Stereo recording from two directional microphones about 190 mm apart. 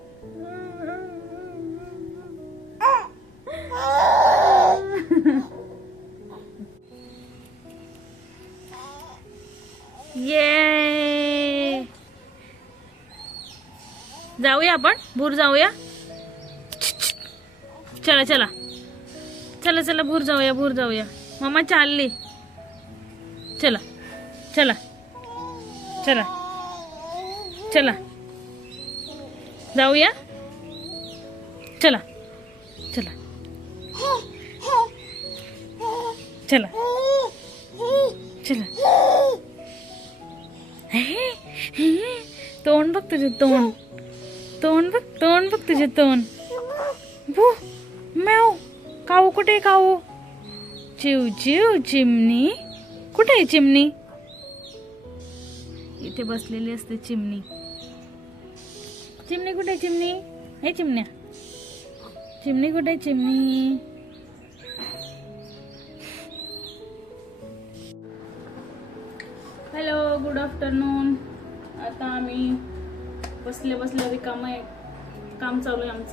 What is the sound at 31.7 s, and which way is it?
Speech, 5° left (ahead or behind).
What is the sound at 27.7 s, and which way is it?
Speech, 5° right (ahead or behind).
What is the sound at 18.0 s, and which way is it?
Speech, centre (ahead or behind).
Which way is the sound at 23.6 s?
Centre (ahead or behind).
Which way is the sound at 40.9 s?
Centre (ahead or behind).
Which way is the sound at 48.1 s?
10° left (ahead or behind).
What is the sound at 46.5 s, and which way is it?
Music, 20° left (ahead or behind).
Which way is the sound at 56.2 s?
5° right (ahead or behind).